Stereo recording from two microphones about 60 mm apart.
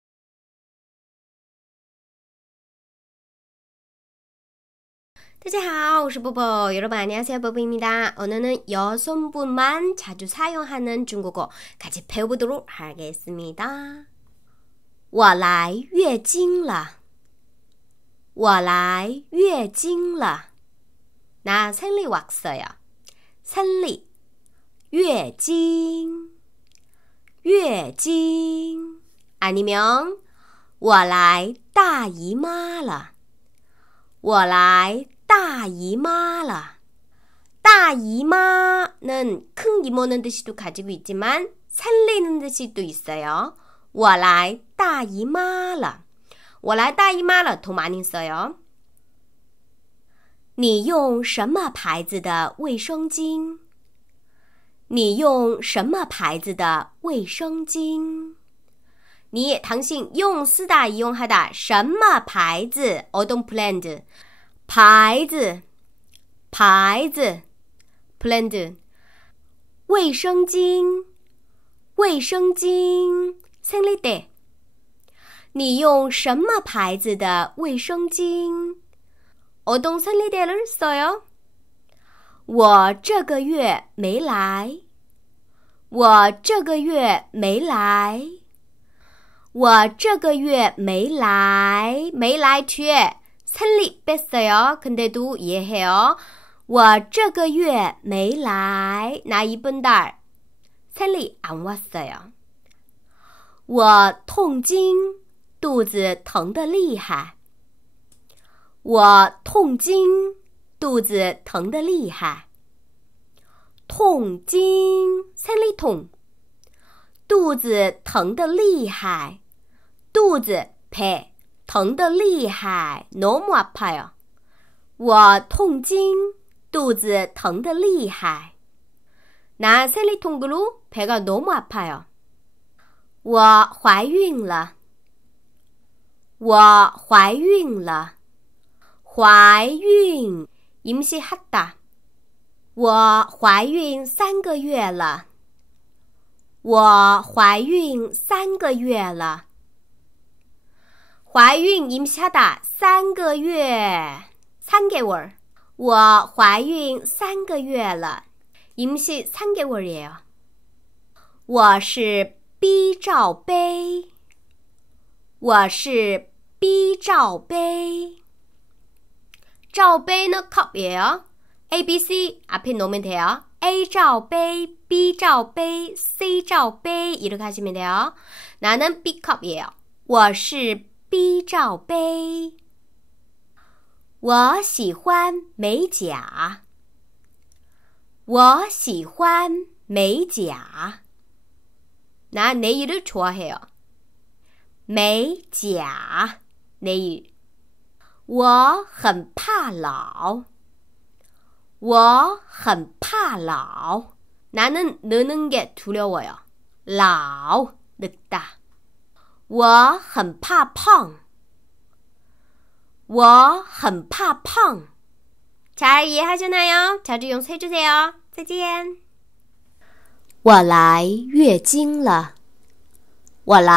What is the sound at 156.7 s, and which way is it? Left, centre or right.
A woman's voice, right.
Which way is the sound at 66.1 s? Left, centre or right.
Centre.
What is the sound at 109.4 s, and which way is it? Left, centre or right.
A woman's voice, right.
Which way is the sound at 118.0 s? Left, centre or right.
Centre.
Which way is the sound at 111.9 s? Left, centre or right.
Right.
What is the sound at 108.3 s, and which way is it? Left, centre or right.
Whispering, right.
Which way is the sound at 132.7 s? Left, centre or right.
Right.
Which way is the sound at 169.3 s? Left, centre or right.
Centre.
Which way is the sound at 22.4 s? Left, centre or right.
Centre.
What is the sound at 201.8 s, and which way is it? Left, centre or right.
A woman's voice, right.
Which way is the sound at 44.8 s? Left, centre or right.
Centre.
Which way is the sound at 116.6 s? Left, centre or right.
Centre.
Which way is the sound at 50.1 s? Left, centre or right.
Centre.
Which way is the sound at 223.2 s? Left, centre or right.
Centre.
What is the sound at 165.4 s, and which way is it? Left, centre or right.
Speech, centre.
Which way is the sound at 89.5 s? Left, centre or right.
Centre.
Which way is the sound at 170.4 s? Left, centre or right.
Centre.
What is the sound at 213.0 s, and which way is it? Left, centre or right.
A woman's voice, centre.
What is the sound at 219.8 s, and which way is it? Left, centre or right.
A woman's voice, centre.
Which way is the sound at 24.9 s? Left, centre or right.
Centre.